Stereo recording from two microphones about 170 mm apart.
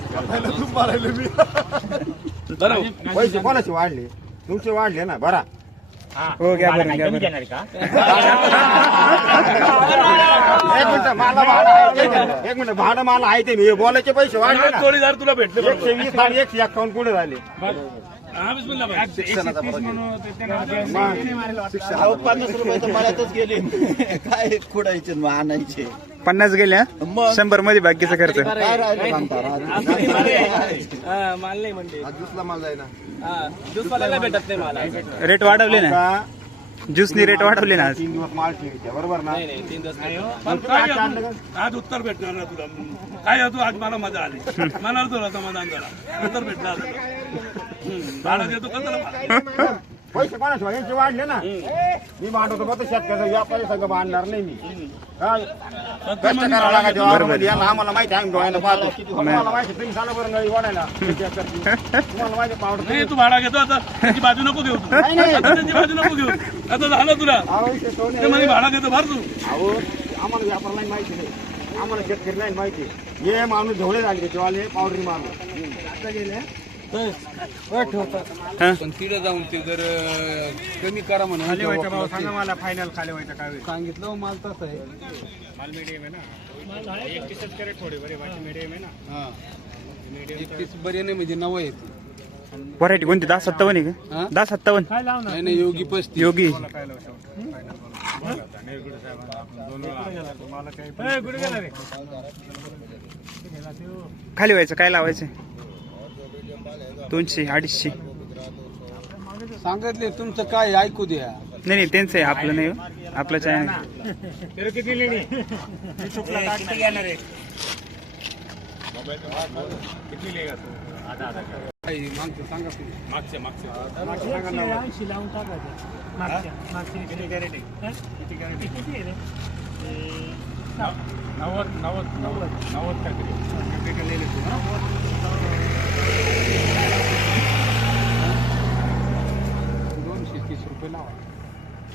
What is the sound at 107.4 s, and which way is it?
Speech, 20° right (ahead or behind).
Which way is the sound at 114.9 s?
25° left (ahead or behind).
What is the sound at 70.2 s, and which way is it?
Speech, 25° right (ahead or behind).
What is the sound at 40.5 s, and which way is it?
A man's voice, 5° right (ahead or behind).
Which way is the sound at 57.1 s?
20° right (ahead or behind).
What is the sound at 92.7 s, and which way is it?
A man's voice, 20° right (ahead or behind).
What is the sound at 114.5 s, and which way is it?
Speech, 40° left (ahead or behind).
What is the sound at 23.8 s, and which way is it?
A man's voice, 45° right (ahead or behind).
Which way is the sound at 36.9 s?
20° right (ahead or behind).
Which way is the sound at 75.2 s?
75° right (ahead or behind).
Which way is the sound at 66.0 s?
Centre (ahead or behind).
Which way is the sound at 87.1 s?
50° right (ahead or behind).